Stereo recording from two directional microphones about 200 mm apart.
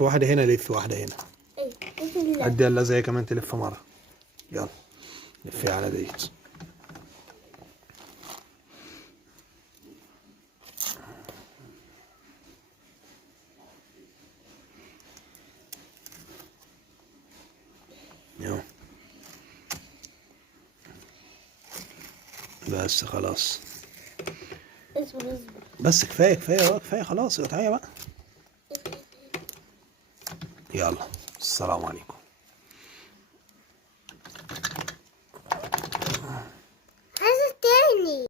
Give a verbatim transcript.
واحدة هنا لف واحدة هنا. عدي يلا زي كمان تلف مرة. يلا لفي على ديت. يلا بس خلاص. بس كفاية كفاية كفاية خلاص. تعالى بقى. يلا السلام عليكم. عايزة تاني.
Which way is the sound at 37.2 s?
55° left (ahead or behind).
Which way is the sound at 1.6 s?
30° right (ahead or behind).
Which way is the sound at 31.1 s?
20° right (ahead or behind).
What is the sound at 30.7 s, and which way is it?
Speech, 40° right (ahead or behind).